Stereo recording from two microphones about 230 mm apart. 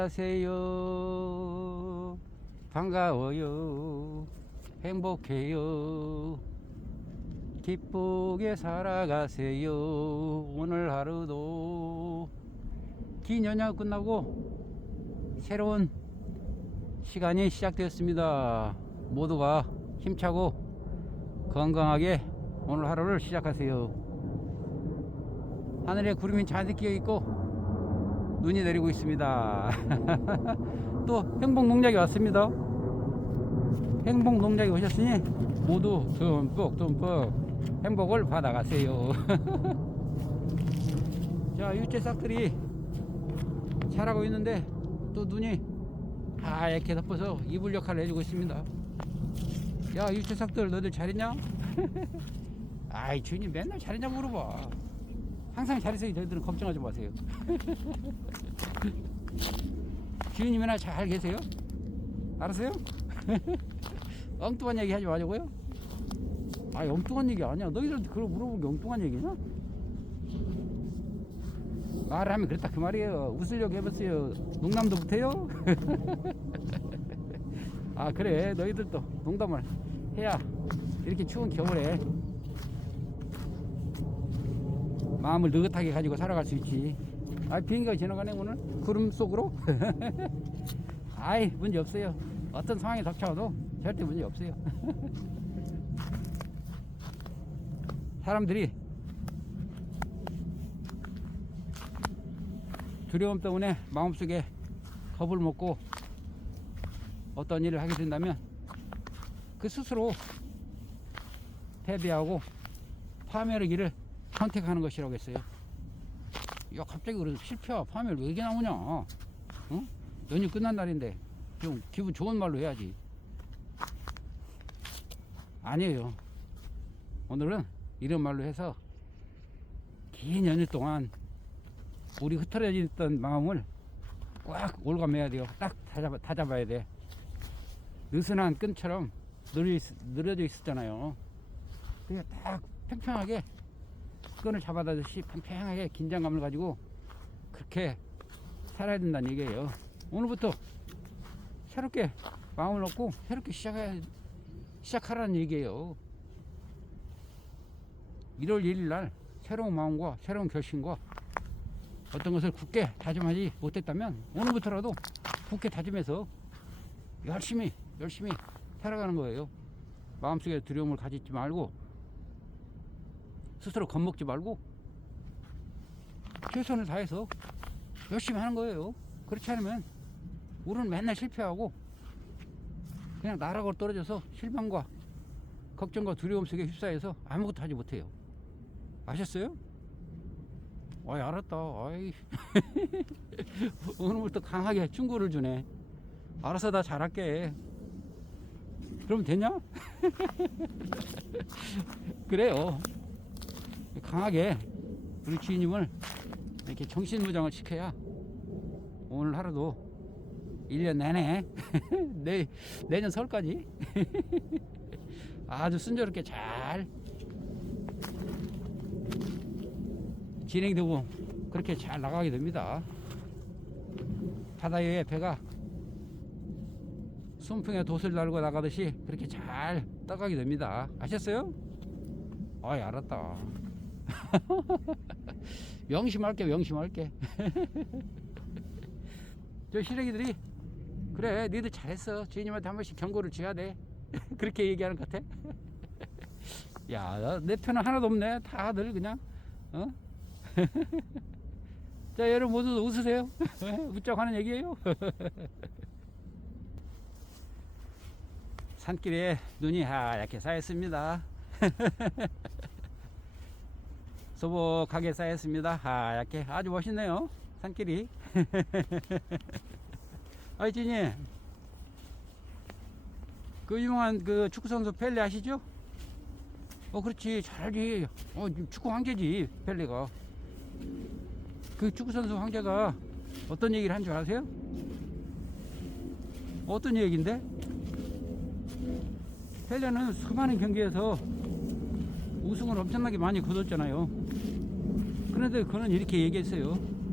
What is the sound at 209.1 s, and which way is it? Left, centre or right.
Speech, centre.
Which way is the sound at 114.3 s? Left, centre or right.
Centre.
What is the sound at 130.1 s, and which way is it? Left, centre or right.
Speech, centre.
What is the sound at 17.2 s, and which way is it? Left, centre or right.
Speech, centre.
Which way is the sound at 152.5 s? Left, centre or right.
Centre.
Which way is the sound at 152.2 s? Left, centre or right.
Centre.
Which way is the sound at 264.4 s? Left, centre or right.
Centre.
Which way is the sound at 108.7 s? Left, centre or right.
Centre.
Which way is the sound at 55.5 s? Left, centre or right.
Centre.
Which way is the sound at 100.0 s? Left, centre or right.
Centre.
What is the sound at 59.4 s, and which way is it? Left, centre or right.
Walk, left.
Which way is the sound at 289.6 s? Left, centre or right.
Centre.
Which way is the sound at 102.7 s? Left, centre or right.
Centre.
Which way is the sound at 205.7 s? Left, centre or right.
Centre.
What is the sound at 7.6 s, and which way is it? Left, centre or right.
Speech, centre.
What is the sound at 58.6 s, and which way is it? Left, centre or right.
Biting, centre.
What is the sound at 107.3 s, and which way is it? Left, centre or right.
Speech, centre.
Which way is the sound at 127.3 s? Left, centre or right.
Centre.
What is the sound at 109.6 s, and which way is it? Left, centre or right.
Speech, centre.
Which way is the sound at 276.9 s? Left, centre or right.
Centre.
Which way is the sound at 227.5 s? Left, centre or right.
Centre.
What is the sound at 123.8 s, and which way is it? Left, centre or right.
Walk, centre.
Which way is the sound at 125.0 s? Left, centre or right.
Left.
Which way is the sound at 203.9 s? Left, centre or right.
Centre.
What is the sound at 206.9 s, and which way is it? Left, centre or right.
Speech, centre.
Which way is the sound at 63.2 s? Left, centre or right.
Centre.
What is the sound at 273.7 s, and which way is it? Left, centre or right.
Speech, centre.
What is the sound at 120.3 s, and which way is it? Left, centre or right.
Speech, centre.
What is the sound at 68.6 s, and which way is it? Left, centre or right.
A man's voice, centre.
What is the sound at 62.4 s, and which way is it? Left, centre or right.
Speech, centre.